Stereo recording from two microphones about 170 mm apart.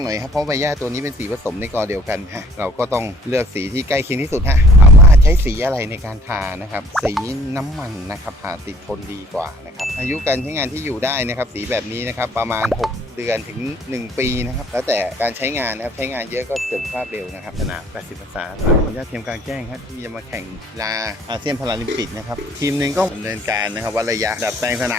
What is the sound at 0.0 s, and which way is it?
Speech, 20° right (ahead or behind).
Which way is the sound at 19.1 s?
5° right (ahead or behind).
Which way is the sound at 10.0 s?
15° right (ahead or behind).